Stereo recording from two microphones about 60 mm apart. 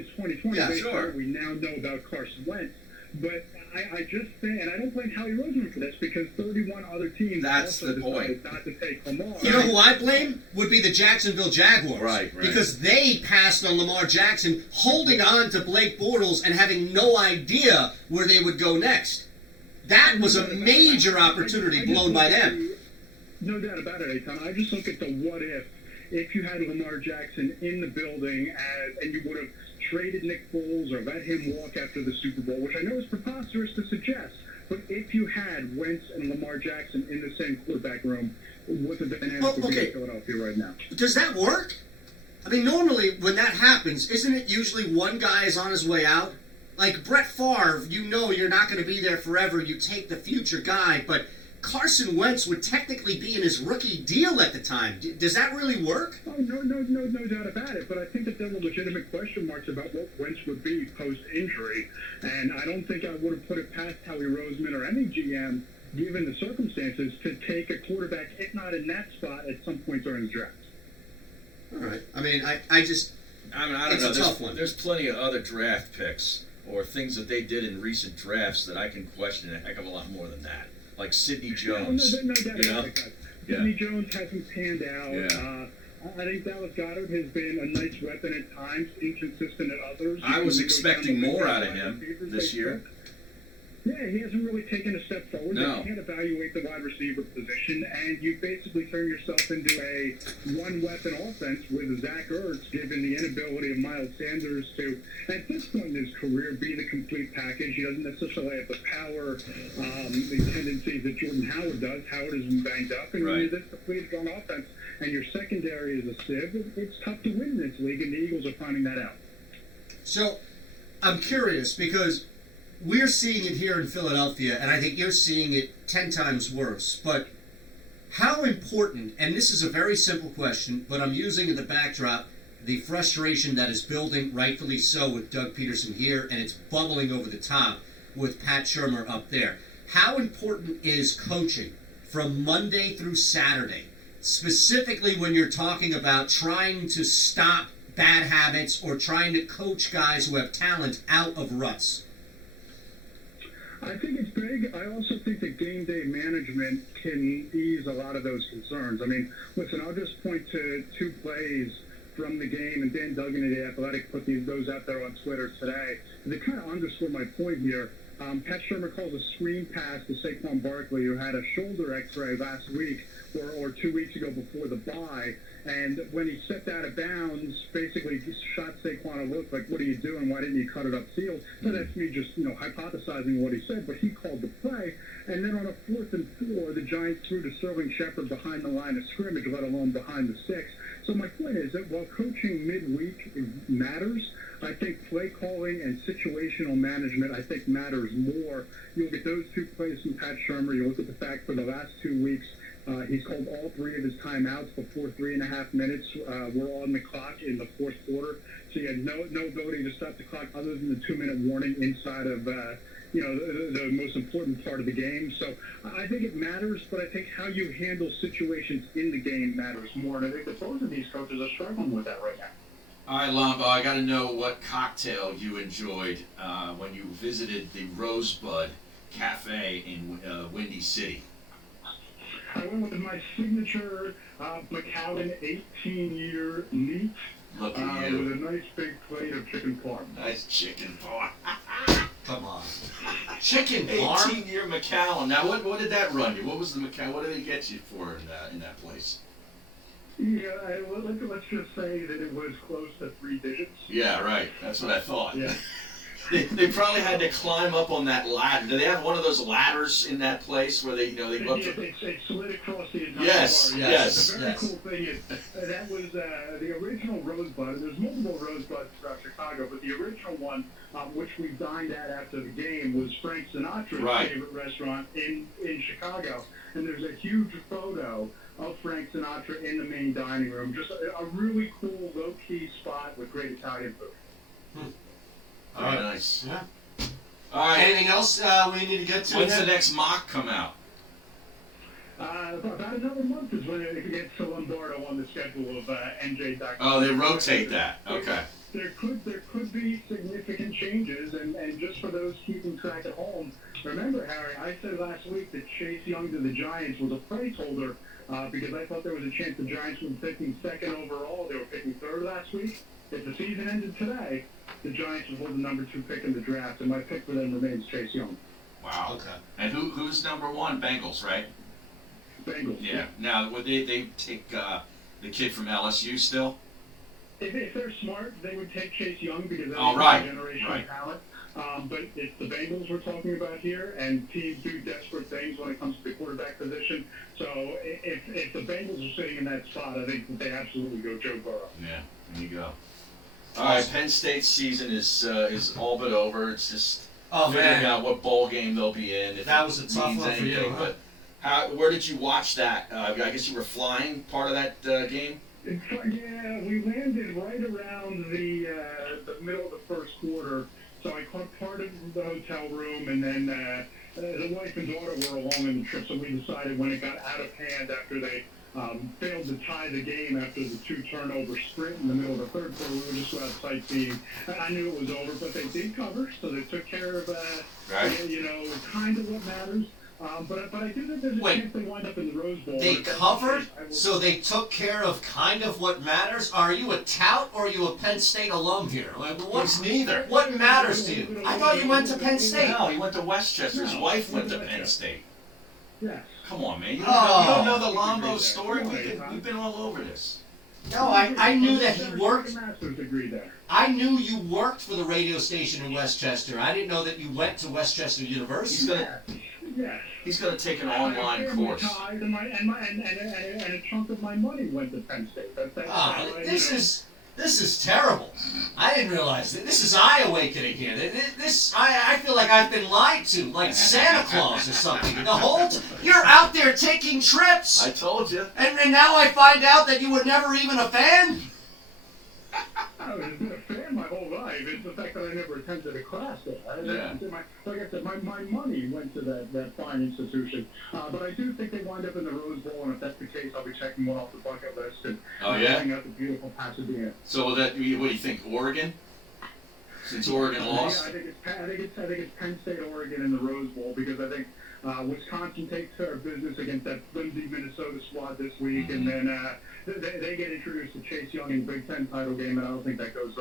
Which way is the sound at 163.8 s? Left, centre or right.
Left.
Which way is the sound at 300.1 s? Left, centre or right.
Left.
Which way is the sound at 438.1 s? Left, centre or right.
Left.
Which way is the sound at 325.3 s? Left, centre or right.
Centre.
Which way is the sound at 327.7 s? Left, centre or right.
Left.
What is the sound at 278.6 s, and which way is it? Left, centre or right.
Speech, left.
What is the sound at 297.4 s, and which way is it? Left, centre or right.
Speech, centre.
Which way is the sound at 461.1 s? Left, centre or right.
Left.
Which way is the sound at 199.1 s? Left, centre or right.
Left.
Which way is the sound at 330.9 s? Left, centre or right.
Left.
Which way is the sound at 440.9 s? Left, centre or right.
Left.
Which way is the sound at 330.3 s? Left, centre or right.
Left.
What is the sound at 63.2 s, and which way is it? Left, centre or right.
Speech, left.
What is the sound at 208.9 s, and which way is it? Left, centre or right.
Speech, left.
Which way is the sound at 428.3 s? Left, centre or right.
Right.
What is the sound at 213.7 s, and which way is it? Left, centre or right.
Speech, left.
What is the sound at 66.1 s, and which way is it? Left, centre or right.
Speech, left.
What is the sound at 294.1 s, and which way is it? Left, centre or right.
Speech, left.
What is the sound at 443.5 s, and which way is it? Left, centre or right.
Speech, left.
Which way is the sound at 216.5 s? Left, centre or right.
Left.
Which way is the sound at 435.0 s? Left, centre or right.
Left.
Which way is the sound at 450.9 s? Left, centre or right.
Left.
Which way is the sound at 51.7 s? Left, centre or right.
Right.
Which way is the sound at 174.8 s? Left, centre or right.
Left.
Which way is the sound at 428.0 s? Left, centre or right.
Right.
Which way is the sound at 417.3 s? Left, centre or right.
Right.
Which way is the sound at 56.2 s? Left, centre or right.
Left.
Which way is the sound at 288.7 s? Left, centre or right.
Right.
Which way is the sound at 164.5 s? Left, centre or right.
Left.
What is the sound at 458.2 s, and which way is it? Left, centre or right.
Speech, left.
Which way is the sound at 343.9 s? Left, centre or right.
Centre.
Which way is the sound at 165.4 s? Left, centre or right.
Left.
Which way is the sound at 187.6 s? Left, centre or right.
Left.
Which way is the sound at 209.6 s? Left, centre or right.
Left.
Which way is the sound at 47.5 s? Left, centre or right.
Centre.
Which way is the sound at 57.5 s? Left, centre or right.
Left.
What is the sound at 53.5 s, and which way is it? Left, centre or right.
Speech, centre.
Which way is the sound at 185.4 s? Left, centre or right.
Left.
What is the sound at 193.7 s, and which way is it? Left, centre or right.
Speech, left.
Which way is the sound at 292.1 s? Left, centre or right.
Left.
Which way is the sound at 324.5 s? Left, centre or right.
Centre.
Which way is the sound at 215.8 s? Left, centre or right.
Left.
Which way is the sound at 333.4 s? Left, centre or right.
Left.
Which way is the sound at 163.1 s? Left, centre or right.
Left.